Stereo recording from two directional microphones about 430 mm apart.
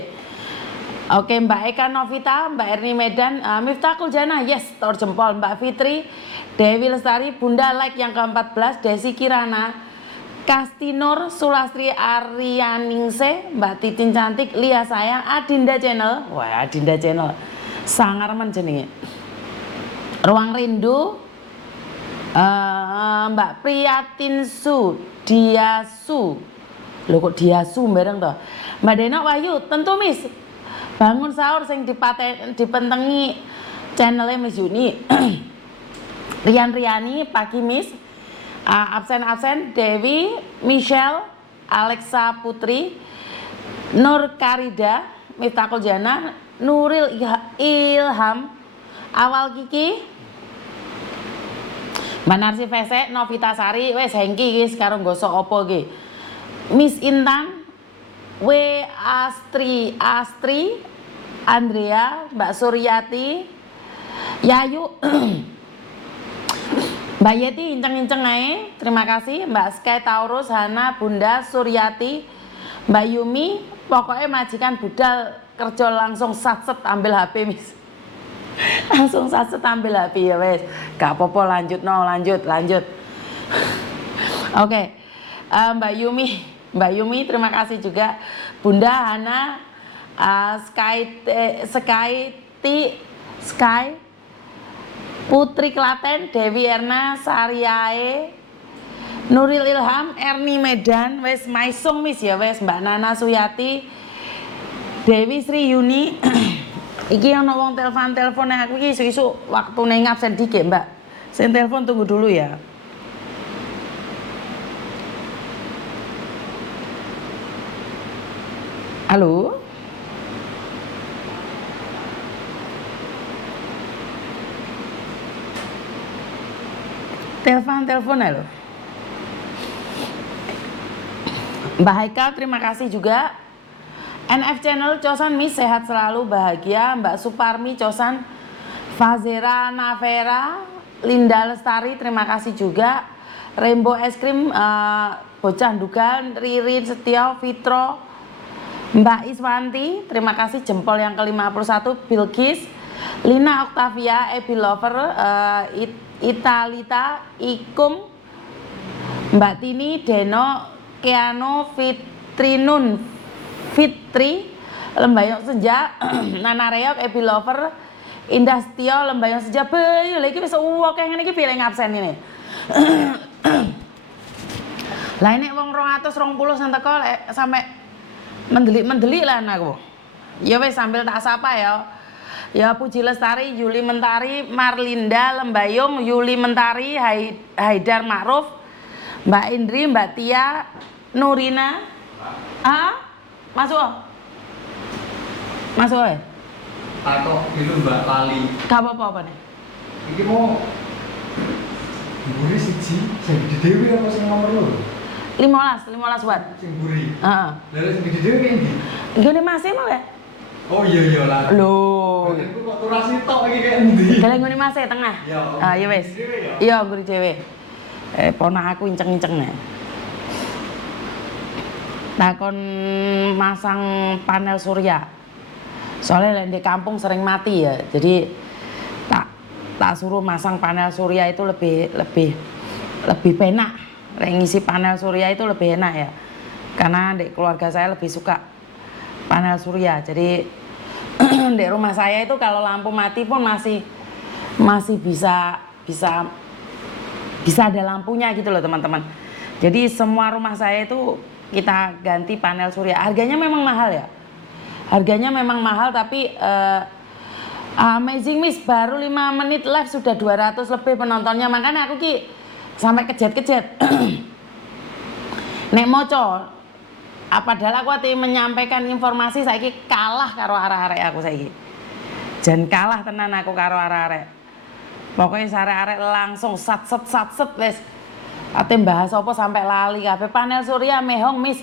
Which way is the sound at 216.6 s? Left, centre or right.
Centre.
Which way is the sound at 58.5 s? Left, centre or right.
Centre.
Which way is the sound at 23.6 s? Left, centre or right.
Centre.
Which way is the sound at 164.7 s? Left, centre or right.
Centre.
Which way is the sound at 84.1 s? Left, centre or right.
Centre.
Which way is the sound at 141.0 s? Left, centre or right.
Centre.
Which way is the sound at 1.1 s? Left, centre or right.
Centre.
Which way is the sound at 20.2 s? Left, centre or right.
Centre.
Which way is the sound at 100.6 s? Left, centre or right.
Left.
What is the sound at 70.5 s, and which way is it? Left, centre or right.
A woman's voice, centre.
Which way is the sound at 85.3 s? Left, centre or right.
Centre.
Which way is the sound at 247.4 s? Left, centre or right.
Centre.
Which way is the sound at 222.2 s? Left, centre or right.
Centre.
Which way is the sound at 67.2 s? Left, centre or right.
Centre.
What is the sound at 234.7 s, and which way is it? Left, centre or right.
A woman's voice, centre.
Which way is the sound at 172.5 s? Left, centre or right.
Centre.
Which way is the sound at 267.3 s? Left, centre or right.
Centre.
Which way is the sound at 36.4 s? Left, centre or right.
Centre.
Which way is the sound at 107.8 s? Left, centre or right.
Left.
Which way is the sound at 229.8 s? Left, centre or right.
Centre.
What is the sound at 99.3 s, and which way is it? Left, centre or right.
Speech, centre.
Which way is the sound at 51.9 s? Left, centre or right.
Centre.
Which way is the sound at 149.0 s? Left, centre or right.
Centre.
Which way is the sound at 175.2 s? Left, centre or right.
Left.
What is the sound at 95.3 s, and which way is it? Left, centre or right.
Speech, centre.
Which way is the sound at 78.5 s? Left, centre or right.
Centre.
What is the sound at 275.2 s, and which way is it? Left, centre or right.
A woman's voice, centre.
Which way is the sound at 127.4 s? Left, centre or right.
Centre.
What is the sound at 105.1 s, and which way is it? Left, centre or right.
Speech, centre.